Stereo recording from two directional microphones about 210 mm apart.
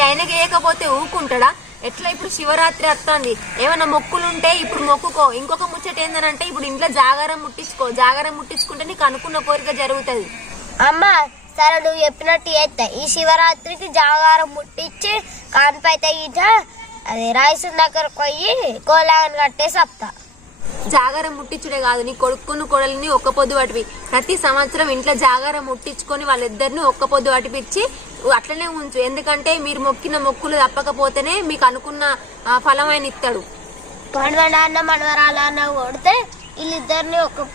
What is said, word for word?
ఆయనకి వేయకపోతే ఊకుంటాడా? ఎట్లా ఇప్పుడు శివరాత్రి వస్తుంది, ఏమైనా మొక్కులుంటే ఇప్పుడు మొక్కుకో. ఇంకొక ముచ్చట ఏందనంటే ఇప్పుడు ఇంట్లో జాగారం ముట్టించుకో. జాగారం ముట్టించుకుంటే నీకు అనుకున్న కోరిక జరుగుతుంది. అమ్మా సరే నువ్వు చెప్పినట్టు చేస్తా. ఈ శివరాత్రికి జాగారం ముట్టించి కాన్పైతే ఇట అదే రైస్ దగ్గర పోయి కోలాగని కట్టేసి వస్తా. జాగారం ముట్టించుడే కాదు, నీ కొడుకును కొడలిని ఒక్క పొద్దు అటిపి. ప్రతి సంవత్సరం ఇంట్లో జాగారం ముట్టించుకొని వాళ్ళిద్దరిని ఒక్క పొద్దు అటిపించి అట్లనే ఉంచు. ఎందుకంటే మీరు మొక్కిన మొక్కులు తప్పకపోతేనే మీకు అనుకున్న ఫలం ఆయన ఇస్తాడు. మనవరాన్న మనవరాలన్న కొడితే వీళ్ళిద్దరిని ఒక్క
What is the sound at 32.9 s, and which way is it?
A child's voice, 30° right (ahead or behind).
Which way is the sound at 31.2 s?
30° right (ahead or behind).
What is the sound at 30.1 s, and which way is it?
A woman's voice, 5° right (ahead or behind).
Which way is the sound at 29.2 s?
30° right (ahead or behind).